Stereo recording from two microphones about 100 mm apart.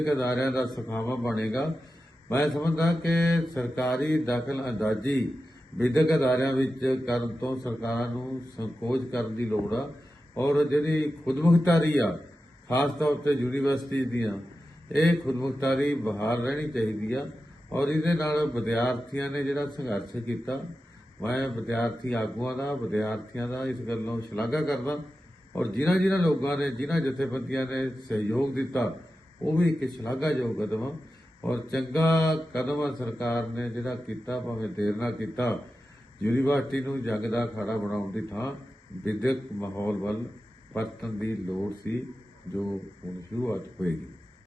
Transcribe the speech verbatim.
ਅਦਾਰਿਆਂ ਦਾ ਸੁਖਾਵਾਂ ਬਣੇਗਾ। ਮੈਂ ਸਮਝਦਾ ਕਿ ਸਰਕਾਰੀ ਦਖਲ ਅੰਦਾਜ਼ੀ ਵਿਦਿਅਕ ਅਦਾਰਿਆਂ ਵਿੱਚ ਕਰਨ ਤੋਂ ਸਰਕਾਰਾਂ ਨੂੰ ਸੰਕੋਚ ਕਰਨ ਦੀ ਲੋੜ ਆ ਔਰ ਜਿਹੜੀ ਖੁਦਮੁਖਤਾਰੀ ਆ ਖਾਸ ਤੌਰ ਤੇ ਯੂਨੀਵਰਸਿਟੀ ਦੀਆਂ ਇਹ ਖੁਦਮੁਖਤਾਰੀ ਬਹਾਲ ਰਹਿਣੀ ਚਾਹੀਦੀ ਆ ਔਰ ਇਹਦੇ ਨਾਲ ਵਿਦਿਆਰਥੀਆਂ ਨੇ ਜਿਹੜਾ ਸੰਘਰਸ਼ ਕੀਤਾ ਮੈਂ ਵਿਦਿਆਰਥੀ ਆਗੂਆਂ ਦਾ ਵਿਦਿਆਰਥੀਆਂ ਦਾ ਇਸ ਗੱਲੋਂ ਸ਼ਲਾਘਾ ਕਰਦਾ ਔਰ ਜਿਨ੍ਹਾਂ ਜਿਨ੍ਹਾਂ ਲੋਕਾਂ ਨੇ ਜਿਨ੍ਹਾਂ ਜਥੇਬੰਦੀਆਂ ਨੇ ਸਹਿਯੋਗ ਦਿੱਤਾ ਉਹ ਵੀ ਇੱਕ ਸ਼ਲਾਘਾਯੋਗ ਕਦਮ ਆ ਔਰ ਚੰਗਾ ਕਦਮ ਆ ਸਰਕਾਰ ਨੇ ਜਿਹੜਾ ਕੀਤਾ ਭਾਵੇਂ ਦੇਰ ਨਾਲ ਕੀਤਾ ਯੂਨੀਵਰਸਿਟੀ ਨੂੰ ਜੰਗ ਦਾ ਅਖਾੜਾ ਬਣਾਉਣ ਦੀ ਥਾਂ ਵਿਦਿਅਕ ਮਾਹੌਲ ਵੱਲ ਪਰਤਣ ਦੀ ਲੋੜ ਸੀ ਜੋ ਹੁਣ ਸ਼ੁਰੂਆਤ ਹੋਏਗੀ।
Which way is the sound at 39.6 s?
25° left (ahead or behind).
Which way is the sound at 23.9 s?
25° left (ahead or behind).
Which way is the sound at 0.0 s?
Centre (ahead or behind).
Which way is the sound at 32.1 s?
Centre (ahead or behind).